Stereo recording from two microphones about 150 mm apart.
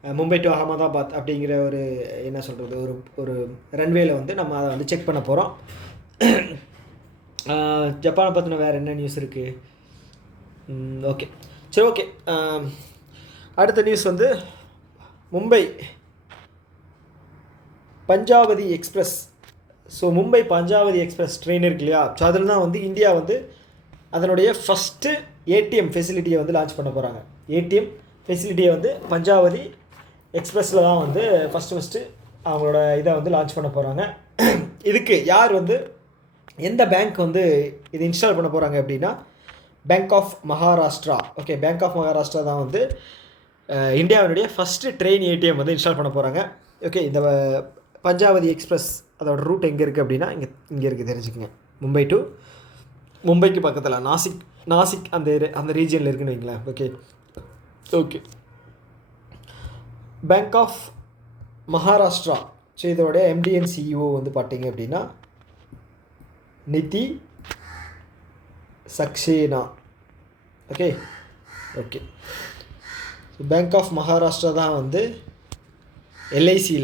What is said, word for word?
Mumbai to Ahmedabad அப்படிங்கிற ஒரு என்ன சொல்கிறது ஒரு ஒரு ரன்வேயில் வந்து நம்ம அதை வந்து செக் பண்ண போகிறோம். ஜப்பானை பற்றின வேறு என்ன நியூஸ் இருக்குது? ஓகே சரி ஓகே அடுத்த நியூஸ் வந்து Mumbai பஞ்சாவதி express. So Mumbai பஞ்சாவதி express train இருக்கு இல்லையா, ஸோ அதில் தான் வந்து இந்தியா வந்து அதனுடைய ஃபஸ்ட்டு ஏடிஎம் ஃபெசிலிட்டியை வந்து லான்ச் பண்ண போகிறாங்க. ஏடிஎம் ஃபெசிலிட்டியை வந்து பஞ்சாவதி எக்ஸ்பிரஸில் தான் வந்து ஃபஸ்ட்டு ஃபஸ்ட்டு அவங்களோட இதை வந்து லான்ச் பண்ண போகிறாங்க. இதுக்கு யார் வந்து எந்த பேங்க் வந்து இது இன்ஸ்டால் பண்ண போகிறாங்க அப்படின்னா bank of Maharashtra. Okay, bank of Maharashtra தான் வந்து இந்தியாவினுடைய ஃபஸ்ட்டு ட்ரெயின் ஏடிஎம் வந்து இன்ஸ்டால் பண்ண போகிறாங்க. ஓகே, இந்த பஞ்சாவதி எக்ஸ்பிரஸ் அதோட ரூட் எங்கே இருக்குது அப்படின்னா இங்கே இங்கே இருக்குது, தெரிஞ்சுக்கங்க. மும்பை டு மும்பைக்கு பக்கத்தில் நாசிக் நாசிக் அந்த அந்த ரீஜியனில் இருக்குன்னு வைங்களேன். Okay okay bank of Maharashtra. So இதோடைய எம்டிஎன் சிஇஓ வந்து பார்த்தீங்க அப்படின்னா நிதி Saxena. Okay okay bank of Maharashtra தான் வந்து எல்ஐசியில்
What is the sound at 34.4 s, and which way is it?
Speech, 25° right (ahead or behind).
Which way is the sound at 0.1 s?
45° right (ahead or behind).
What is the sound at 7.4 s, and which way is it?
Speech, 65° right (ahead or behind).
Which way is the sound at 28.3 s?
25° right (ahead or behind).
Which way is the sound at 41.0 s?
25° right (ahead or behind).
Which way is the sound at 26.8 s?
45° right (ahead or behind).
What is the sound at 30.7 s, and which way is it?
Speech, 35° right (ahead or behind).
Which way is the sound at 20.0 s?
25° right (ahead or behind).